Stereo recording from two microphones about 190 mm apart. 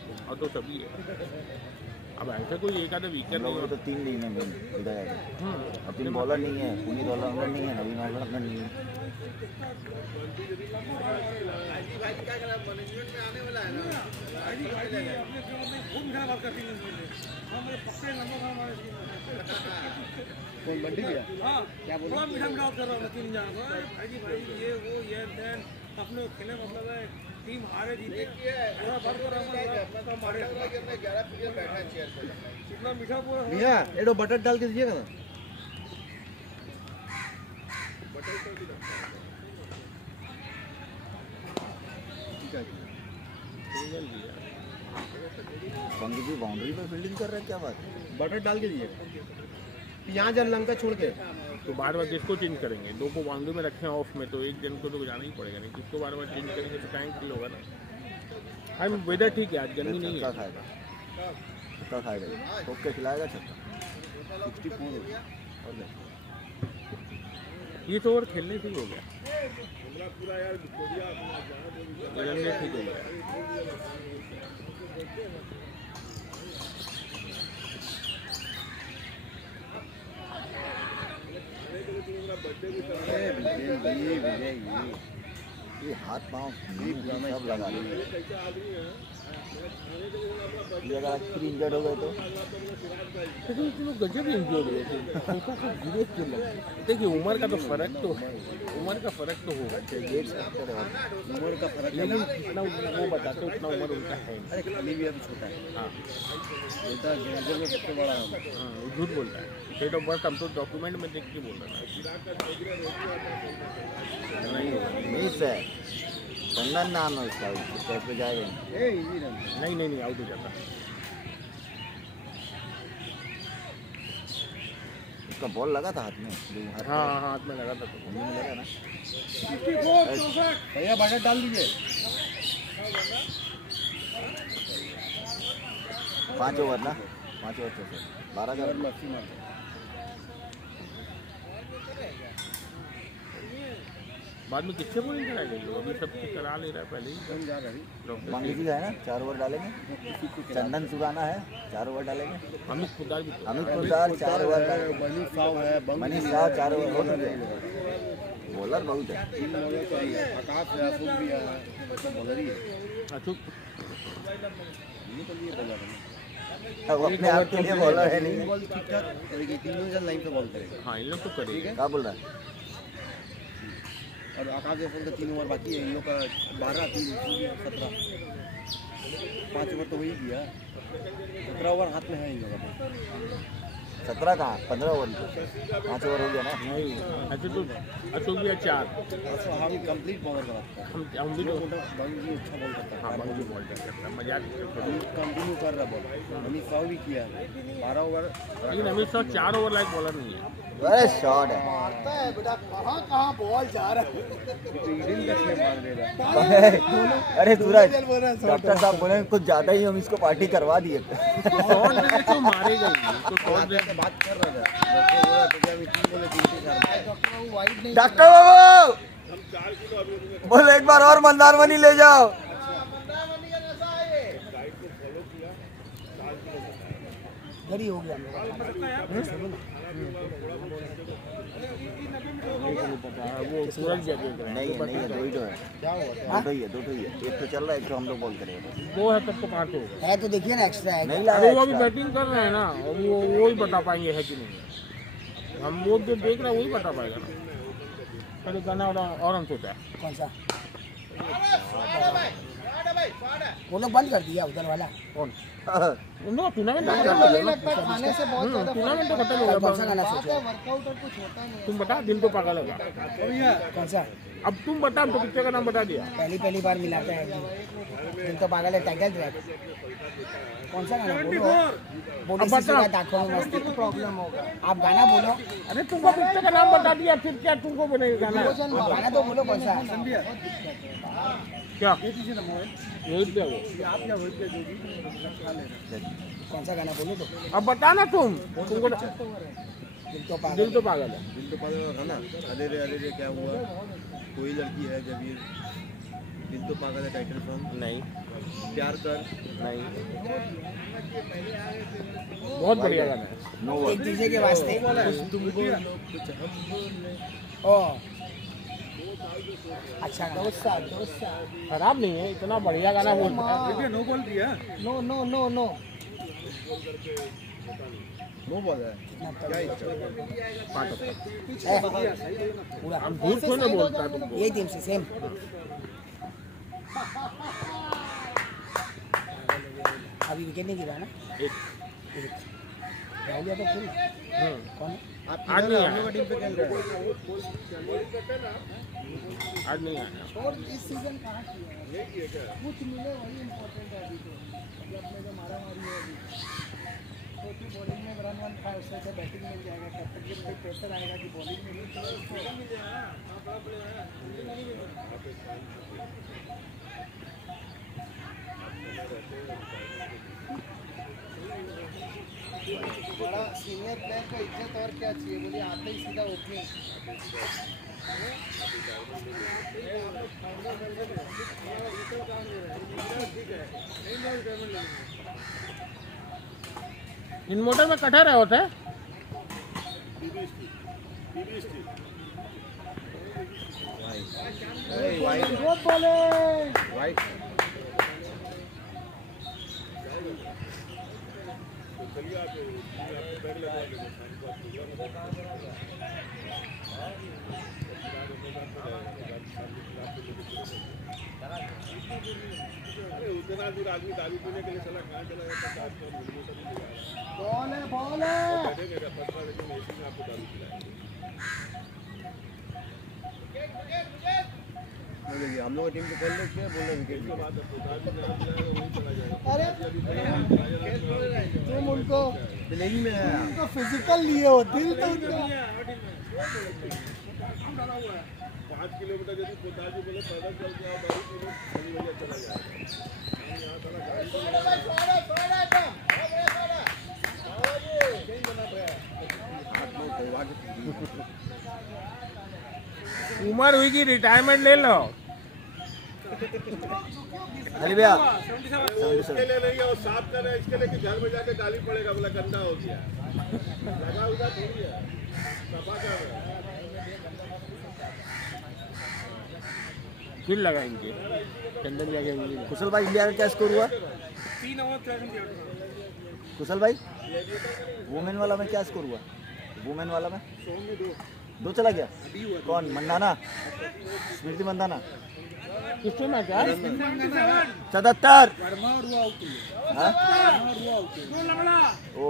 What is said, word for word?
और तो तभी है। अब ऐसा कोई एक आधा विकेट नहीं, तो तीन नहीं है विधायक, अब तीन बॉलर नहीं है, पुनीत ऑलराउंडर नहीं है, नवीन ऑलराउंडर नहीं है। बंटी भैया क्या बोल रहा मीठा मीठा कर रहा हूँ तीन जन भाई जी भाई ये वो ये देन अपने खेले मतलब है टीम हारे जीते पूरा भर कर हमारे ग्यारह प्लेयर बैठा है चेयर पे कितना मीठा पूरा भैया एडो बटर डाल के दीजिएगा ना बटर तो भी लगता है ठीक है सिंगल लिया पंगी भी बाउंड्री पे फील्डिंग कर रहा है क्या बात बटर डाल के दीजिएगा यहाँ जन लंका छोड़ के तो बार बार किसको चेंज करेंगे दो को बाउंड्री में रखे हैं ऑफ में तो एक जन को तो जाना ही पड़ेगा नहीं किसको बार बार चेंज करेंगे तो टाइम किल होगा ना। हम वेदर ठीक है आज गर्मी नहीं है खाएगा छक्का खाएगा ओके खिलाएगा छक्का सिक्सटी फोर और ये तो ओवर खेलने से ही हो गया पूरा यार ठीक हो गया। ये हाथ पाँव सब लगा लेंगे अगर फिर इंजर्ड हो गए तो गजब इंजर्ड हुए थे देखिए उम्र का तो फर्क तो उम्र का फर्क तो होगा उम्र का फर्क लेकिन जितना वो बताते उतना उम्र उनका है अरे खाली भी अभी छोटा है हाँ बोलता है में सबसे बड़ा हाँ झूठ बोलता है डेट ऑफ बर्थ हम तो डॉक्यूमेंट में देख के बोल रहे हैं नहीं होगा नहीं सर चंदन नाम है उसका कैसे जाएगा नहीं नहीं नहीं आउट हो जाता उसका बॉल लगा था हाथ में हाँ हाँ हाथ में लगा था तो में लगा ना भैया बटन डाल दीजिए पाँच ओवर ना पाँच ओवर से बारह का बाद में किससे बोलिंग कराएंगे लोग अभी सब कुछ करा ले रहा है पहले ही मंगी जी का है ना चार ओवर डालेंगे चंदन सुगाना है चार ओवर डालेंगे अमित पुदार भी अमित पुदार चार ओवर मनीष साहब है मनीष साहब चार ओवर हो गए बॉलर बहुत है आकाश है अशोक भी है बॉलर ही है अशोक ये तो लिए बॉलर है अपने आप के लिए बॉलर है नहीं बॉल ठीक ठाक करेगी तीनों जन लाइन पे बॉल करेगा हाँ इन लोग तो करेंगे क्या बोल रहा है और आकाश जैसे का तीन ओवर बाकी है इन लोग का बारह तीन सत्रह पाँच ओवर तो हो ही गया सत्रह ओवर हाथ में है इन लोगों का सत्रह कहाँ पंद्रह ओवर पाँच ओवर हो गया ना नहीं ऐसे तो अशोक भी चार हम कंप्लीट बॉलर कराते हैं हम हम भी अच्छा बॉल करता है हाँ बॉल बॉल करता है मजाक कंटिन्यू कर रहा बॉल अमित साहब भी किया बारह ओवर लेकिन अमित साहब चार ओवर लाइक बॉलर नहीं है बड़ा शॉट है मारता है बेटा कहां कहां बॉल जा रहा है फील्डिंग करके मार दे रहा है अरे सूरज डॉक्टर साहब बोले कुछ ज्यादा ही हम इसको पार्टी करवा दिए शॉट देने तो मारेगा तो शॉट दे के बात कर रहा था डॉक्टर बाबू हम चार किलो अभी बोले एक बार और मंदारमनी ले जाओ मंदारमनी का नशा है डाइट को फॉलो किया चार किलो घड़ी हो गया वो सूरज जगह नहीं नहीं है दो ही तो है क्या हुआ दो ही है दो ही है एक तो चल रहा है एक तो हम लोग बॉल करेंगे वो है तब तो पांच होगा है तो देखिए ना एक्स्ट्रा है नहीं अरे वो अभी बैटिंग कर रहे हैं ना वो वो ही बता पाएंगे है कि नहीं हम वो जो देख रहे हैं वही बता पाएगा ना अरे गाना और हम सोचा कौन सा वो लोग बंद कर दिया उधर वाला कौन नो टूर्नामेंट लगता है खाने से बहुत ज्यादा टूर्नामेंट तो खत्म हो गया कौन सा गाना सोचा वर्कआउट और कुछ होता नहीं तुम बता दिल तो पागल होगा कौन सा अब तुम बता तो पिक्चर का नाम बता दिया पहली पहली बार मिलाते हैं दिल तो पागल है टाइटल ट्रैक कौन सा गाना बोलो बोलो किसी का दाखो मस्ती की प्रॉब्लम होगा आप गाना बोलो अरे तुमको पिक्चर का नाम बता दिया फिर क्या तुमको बनेगा गाना गाना तो बोलो कौन सा क्या ये चीज़ ना रोहित क्या वो आप क्या रोहित क्या जो भी खा ले कौन सा गाना बोलो तो अब बताना तुम तुमको दिल तो पागल दिल तो पागल है दिल तो पागल है ना अरे रे अरे रे क्या हुआ कोई लड़की है जब ये दिल तो पागल है टाइटल सॉन्ग नहीं प्यार कर नहीं बहुत बढ़िया गाना है एक दूसरे के वास्ते तुमको कुछ हम बोलने ओ अच्छा दोस्ता दोस्ता खराब नहीं है इतना बढ़िया गाना बोलता है नो बोल दिया no no no no no बोल है क्या पार्ट पूरा हम झूठ थोड़ा बोलता है तुमको यही टीम से सेम अभी विकेट नहीं गिरा ना एक एक रह गया तो फिर कौन आज नहीं आया टीम पे खेल रहे हैं आज नहीं आया और इस सीजन कहां किया ये क्या कुछ मिले वही इंपॉर्टेंट है अभी तो मतलब अपने जो मारा मारी है अभी तो कि बॉलिंग में रन वन खाए उससे अच्छा बैटिंग मिल जाएगा कैप्टन के पे प्रेशर आएगा कि बॉलिंग में मिल जाएगा हां प्ले है बड़ा सीनियर प्लेयर को इज्जत और क्या चाहिए बोलिए आते ही सीधा ओपनिंग इन मोटर में कटहर है होता है उतना दूर आदमी दारू पीने के लिए चला कहाँ चला जाता बॉल है बॉल है आपको दारू पिलाएंगे हम लोग टीम को खेल लेते हैं बोल रहे विकेट के बाद अरे तुम उनको प्लेइंग में है उनको फिजिकल लिए हो दिल तो उनका पाँच किलोमीटर यदि पिताजी बोले पैदल चल के आओ गाड़ी पीने चली भैया चला जाएगा यहाँ सारा गाड़ी उम्र हुई कि रिटायरमेंट ले लो अली भैया इसके लिए नहीं और साफ कर इसके लिए कि घर में जाके गाली पड़ेगा बोला गंदा हो गया लगा उधर थोड़ी है सफा कर फिर लगाएंगे चंदन जाके कुशल भाई इंडिया का क्या स्कोर हुआ तीन ओवर कुशल भाई वुमेन वाला में क्या स्कोर हुआ वुमेन वाला में दो दो चला गया कौन मंदाना स्मृति मंदाना किससे मैच है सतहत्तर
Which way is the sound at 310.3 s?
30° left (ahead or behind).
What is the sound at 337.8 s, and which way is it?
Speech, 65° left (ahead or behind).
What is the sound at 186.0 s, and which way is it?
Speech, 5° left (ahead or behind).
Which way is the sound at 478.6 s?
60° left (ahead or behind).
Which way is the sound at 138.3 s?
25° right (ahead or behind).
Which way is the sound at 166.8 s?
15° right (ahead or behind).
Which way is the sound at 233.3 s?
25° left (ahead or behind).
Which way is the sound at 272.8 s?
35° left (ahead or behind).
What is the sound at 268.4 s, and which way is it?
Speech, 35° left (ahead or behind).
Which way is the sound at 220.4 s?
20° right (ahead or behind).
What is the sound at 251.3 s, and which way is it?
Speech, 60° left (ahead or behind).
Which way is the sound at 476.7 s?
55° left (ahead or behind).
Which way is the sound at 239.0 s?
25° left (ahead or behind).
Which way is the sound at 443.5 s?
20° left (ahead or behind).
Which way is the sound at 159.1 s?
60° left (ahead or behind).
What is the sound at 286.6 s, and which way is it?
Speech, 35° left (ahead or behind).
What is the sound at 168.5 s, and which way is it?
A man's voice, 60° left (ahead or behind).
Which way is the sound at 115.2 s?
20° right (ahead or behind).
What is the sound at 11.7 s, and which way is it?
A man's voice, 55° left (ahead or behind).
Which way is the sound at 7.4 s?
15° right (ahead or behind).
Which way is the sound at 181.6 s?
50° left (ahead or behind).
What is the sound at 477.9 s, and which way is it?
A man's voice, 20° right (ahead or behind).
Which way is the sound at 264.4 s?
20° left (ahead or behind).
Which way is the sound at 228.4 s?
65° left (ahead or behind).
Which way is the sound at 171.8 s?
20° right (ahead or behind).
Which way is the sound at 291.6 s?
55° left (ahead or behind).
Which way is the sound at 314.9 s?
30° left (ahead or behind).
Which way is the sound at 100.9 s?
55° left (ahead or behind).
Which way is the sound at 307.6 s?
35° left (ahead or behind).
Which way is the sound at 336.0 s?
60° left (ahead or behind).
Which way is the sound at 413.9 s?
60° left (ahead or behind).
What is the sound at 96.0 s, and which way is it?
Speech, 20° left (ahead or behind).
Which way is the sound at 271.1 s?
60° left (ahead or behind).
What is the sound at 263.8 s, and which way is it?
Speech, 35° left (ahead or behind).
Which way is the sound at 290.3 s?
30° left (ahead or behind).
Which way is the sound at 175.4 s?
50° left (ahead or behind).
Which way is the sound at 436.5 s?
55° left (ahead or behind).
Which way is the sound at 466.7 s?
20° right (ahead or behind).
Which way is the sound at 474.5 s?
15° right (ahead or behind).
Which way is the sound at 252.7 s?
60° left (ahead or behind).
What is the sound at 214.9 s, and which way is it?
Speech, 60° left (ahead or behind).